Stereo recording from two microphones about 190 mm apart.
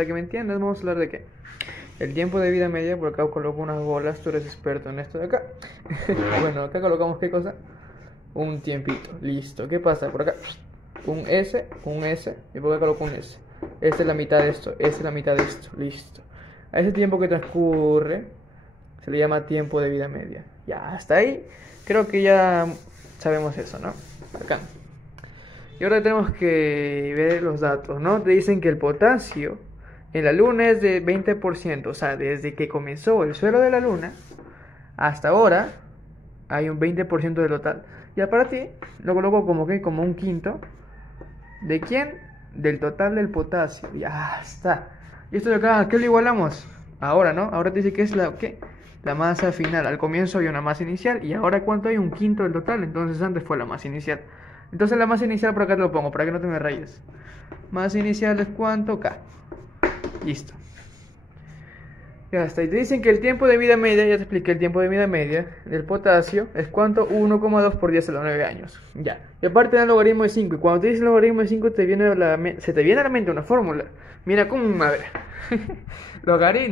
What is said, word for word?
Para que me entiendas, vamos a hablar de qué. El tiempo de vida media, por acá coloco unas bolas, tú eres experto en esto de acá. Bueno, acá colocamos qué cosa, un tiempito, listo. ¿Qué pasa? Por acá, un S, un S, y por acá coloco un S. Esta es la mitad de esto, esta es la mitad de esto, listo. A ese tiempo que transcurre se le llama tiempo de vida media. Ya, hasta ahí, creo que ya sabemos eso, ¿no? Acá. Y ahora tenemos que ver los datos, ¿no? Te dicen que el potasio en la luna es de veinte por ciento, o sea, desde que comenzó el suelo de la luna hasta ahora hay un veinte por ciento del total. Y para ti lo coloco como que como un quinto. ¿De quién? Del total del potasio. Ya está. Y esto de acá, ¿a qué lo igualamos? Ahora, ¿no? Ahora te dice que es la, ¿qué? La masa final. Al comienzo había una masa inicial y ahora ¿cuánto hay? Un quinto del total. Entonces antes fue la masa inicial. Entonces la masa inicial por acá te lo pongo, para que no te me rayes. Masa inicial es ¿cuánto? K. Listo. Ya está. Y te dicen que el tiempo de vida media, ya te expliqué el tiempo de vida media del potasio, es ¿cuánto? uno coma dos por diez a la nueve años. Ya. Y aparte da el logaritmo de cinco. Y cuando te dicen el logaritmo de cinco, te viene a la, se te viene a la mente una fórmula. Mira cómo, a ver. Logaritmo.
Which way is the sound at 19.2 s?
25° right (ahead or behind).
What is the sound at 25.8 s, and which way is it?
A man's voice, 5° right (ahead or behind).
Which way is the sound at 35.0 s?
15° right (ahead or behind).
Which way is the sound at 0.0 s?
5° right (ahead or behind).